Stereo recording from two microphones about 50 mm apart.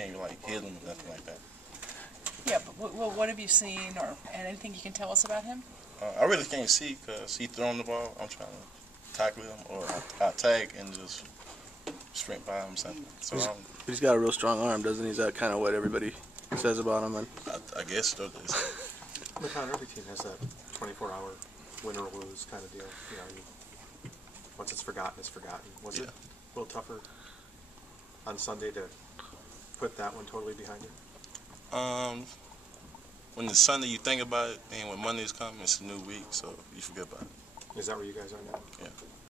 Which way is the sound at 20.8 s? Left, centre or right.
Left.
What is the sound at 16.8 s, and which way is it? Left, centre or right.
Speech, right.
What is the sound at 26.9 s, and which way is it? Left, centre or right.
Speech, centre.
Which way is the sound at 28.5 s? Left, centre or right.
Left.